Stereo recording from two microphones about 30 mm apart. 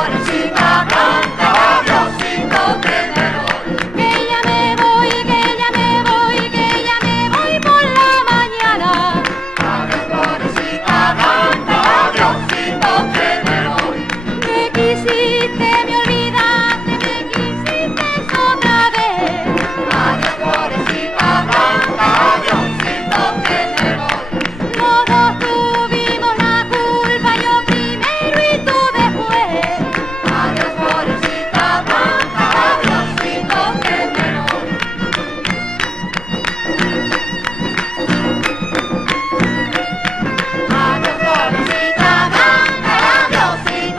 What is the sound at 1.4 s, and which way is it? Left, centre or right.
Music, left.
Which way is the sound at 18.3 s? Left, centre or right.
Left.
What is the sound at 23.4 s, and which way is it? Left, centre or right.
Music, left.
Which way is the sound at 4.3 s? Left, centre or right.
Left.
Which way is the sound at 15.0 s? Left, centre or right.
Left.